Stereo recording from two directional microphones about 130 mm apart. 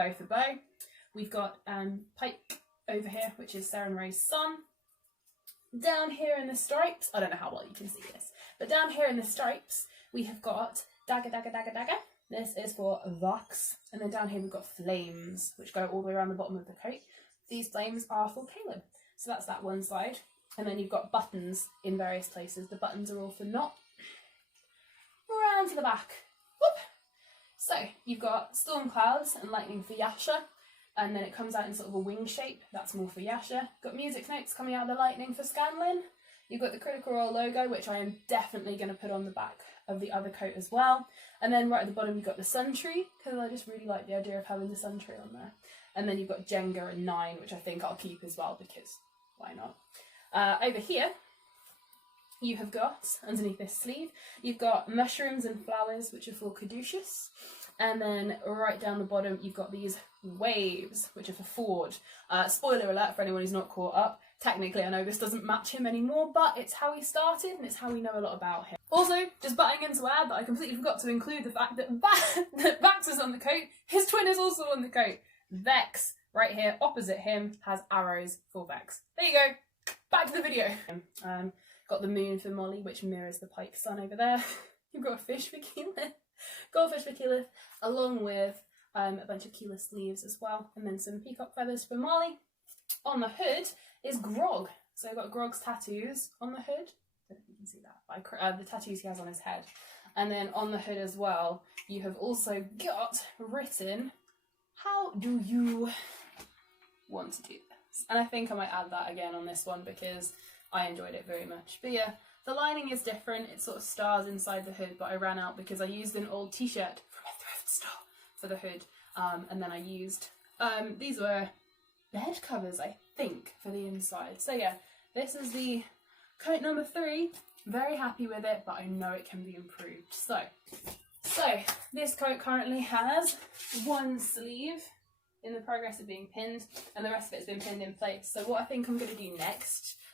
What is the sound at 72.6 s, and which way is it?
A woman's voice, 15° right (ahead or behind).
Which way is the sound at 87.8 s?
25° right (ahead or behind).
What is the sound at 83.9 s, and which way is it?
Speech, 20° right (ahead or behind).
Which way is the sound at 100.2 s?
20° right (ahead or behind).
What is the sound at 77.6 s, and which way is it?
A woman's voice, 25° right (ahead or behind).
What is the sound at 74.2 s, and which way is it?
A woman's voice, 15° right (ahead or behind).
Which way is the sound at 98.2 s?
20° right (ahead or behind).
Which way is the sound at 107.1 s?
15° right (ahead or behind).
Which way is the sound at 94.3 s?
20° right (ahead or behind).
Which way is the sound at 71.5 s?
5° right (ahead or behind).